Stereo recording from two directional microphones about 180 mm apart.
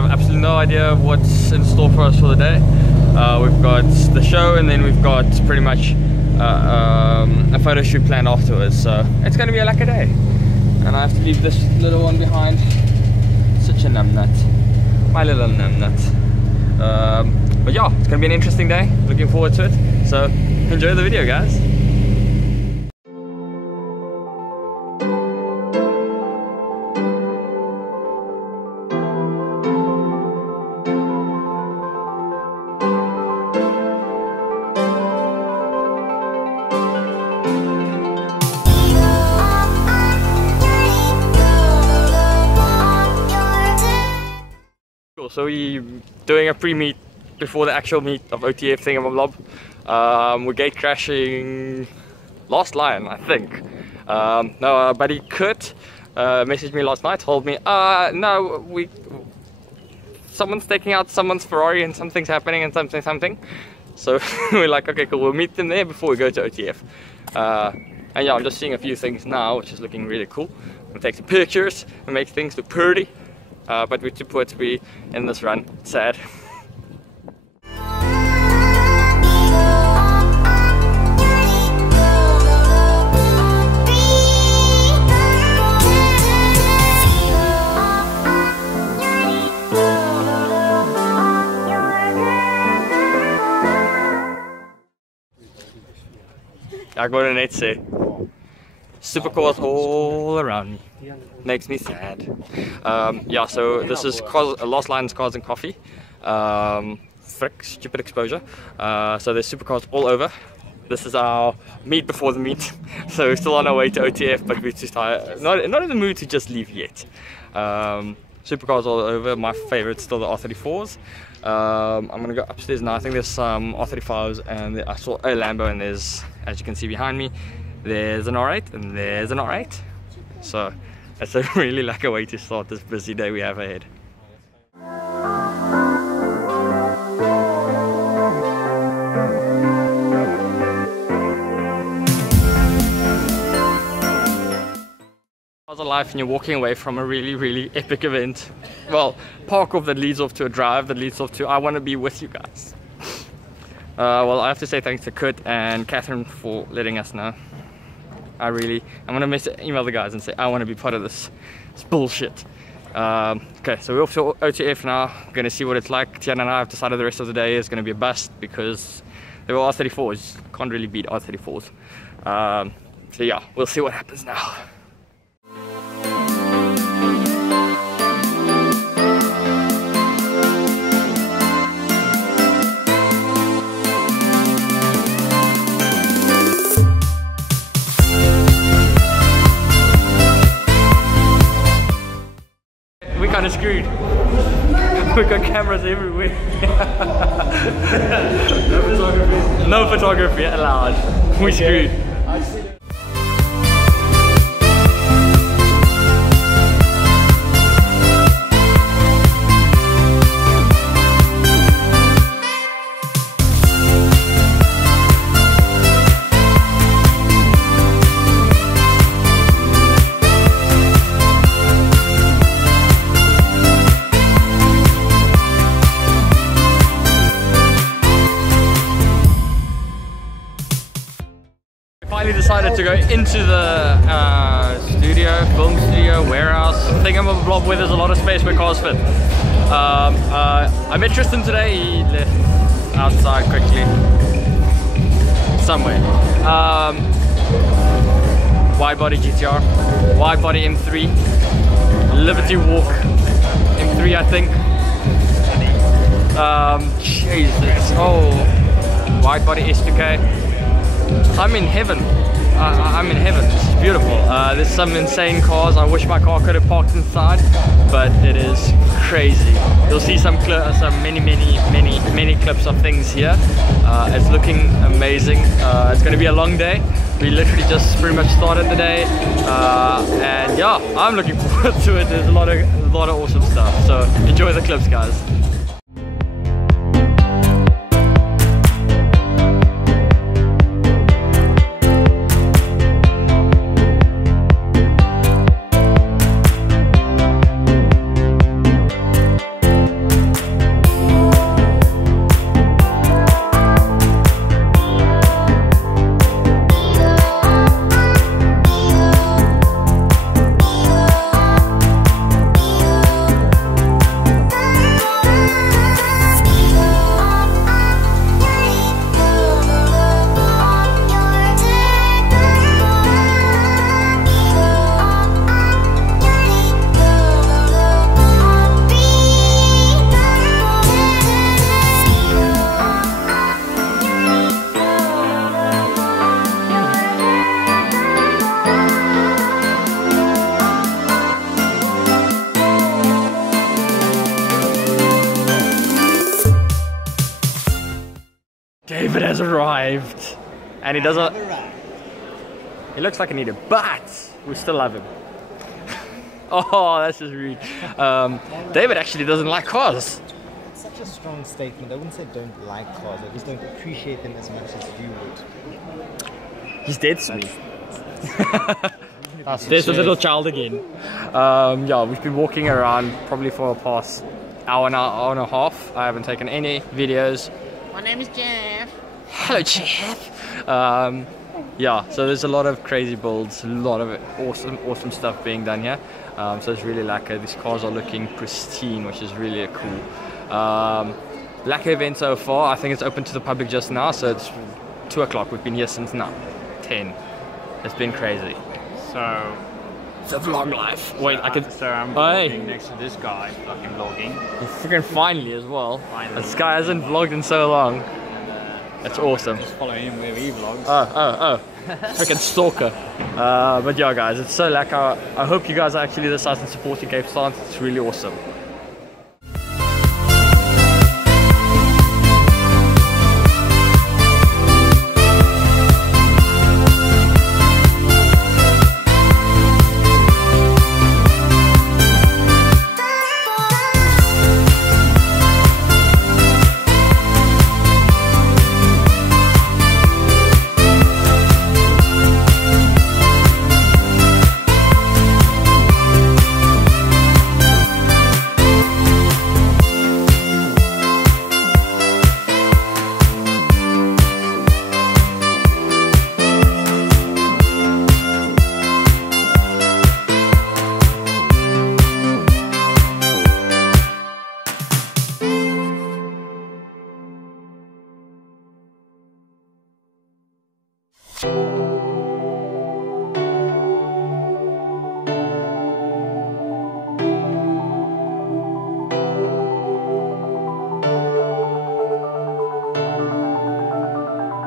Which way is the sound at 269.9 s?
5° right (ahead or behind).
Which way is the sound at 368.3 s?
5° right (ahead or behind).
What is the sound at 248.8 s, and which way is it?
Speech, centre (ahead or behind).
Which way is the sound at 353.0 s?
15° left (ahead or behind).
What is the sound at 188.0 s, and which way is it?
Music, centre (ahead or behind).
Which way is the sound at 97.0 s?
Centre (ahead or behind).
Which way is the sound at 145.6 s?
Centre (ahead or behind).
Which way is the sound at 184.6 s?
Centre (ahead or behind).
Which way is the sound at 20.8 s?
Centre (ahead or behind).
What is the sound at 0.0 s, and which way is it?
Speech, centre (ahead or behind).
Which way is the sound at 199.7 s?
Centre (ahead or behind).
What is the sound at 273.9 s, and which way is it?
Speech, centre (ahead or behind).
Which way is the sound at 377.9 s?
20° right (ahead or behind).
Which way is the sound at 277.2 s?
5° right (ahead or behind).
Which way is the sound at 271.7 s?
5° right (ahead or behind).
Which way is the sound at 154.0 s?
5° right (ahead or behind).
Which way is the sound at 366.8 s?
15° right (ahead or behind).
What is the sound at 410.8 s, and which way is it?
A man's voice, 20° right (ahead or behind).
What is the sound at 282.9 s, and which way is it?
Speech, 5° right (ahead or behind).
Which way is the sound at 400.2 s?
25° right (ahead or behind).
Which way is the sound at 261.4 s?
Centre (ahead or behind).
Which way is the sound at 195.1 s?
10° left (ahead or behind).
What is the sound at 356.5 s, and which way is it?
Speech, 5° left (ahead or behind).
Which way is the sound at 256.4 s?
Centre (ahead or behind).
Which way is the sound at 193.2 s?
5° right (ahead or behind).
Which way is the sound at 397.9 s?
5° right (ahead or behind).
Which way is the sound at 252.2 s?
5° left (ahead or behind).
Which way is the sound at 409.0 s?
Centre (ahead or behind).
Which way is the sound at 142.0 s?
Centre (ahead or behind).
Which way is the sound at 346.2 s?
Centre (ahead or behind).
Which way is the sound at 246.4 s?
10° right (ahead or behind).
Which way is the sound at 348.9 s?
5° left (ahead or behind).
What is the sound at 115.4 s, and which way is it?
Speech, 5° left (ahead or behind).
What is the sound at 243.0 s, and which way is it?
Speech, centre (ahead or behind).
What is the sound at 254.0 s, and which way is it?
Speech, 5° right (ahead or behind).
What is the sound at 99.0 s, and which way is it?
Speech, centre (ahead or behind).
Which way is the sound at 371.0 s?
15° right (ahead or behind).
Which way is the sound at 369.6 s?
35° right (ahead or behind).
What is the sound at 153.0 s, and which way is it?
Snort, 5° right (ahead or behind).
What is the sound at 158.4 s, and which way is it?
Speech, 10° right (ahead or behind).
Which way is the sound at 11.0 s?
30° left (ahead or behind).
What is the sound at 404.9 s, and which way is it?
A man's voice, 20° right (ahead or behind).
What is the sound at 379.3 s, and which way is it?
Speech, centre (ahead or behind).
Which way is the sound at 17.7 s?
5° left (ahead or behind).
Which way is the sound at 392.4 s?
10° right (ahead or behind).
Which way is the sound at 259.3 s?
5° left (ahead or behind).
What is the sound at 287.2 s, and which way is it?
Music, centre (ahead or behind).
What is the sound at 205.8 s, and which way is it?
Music, centre (ahead or behind).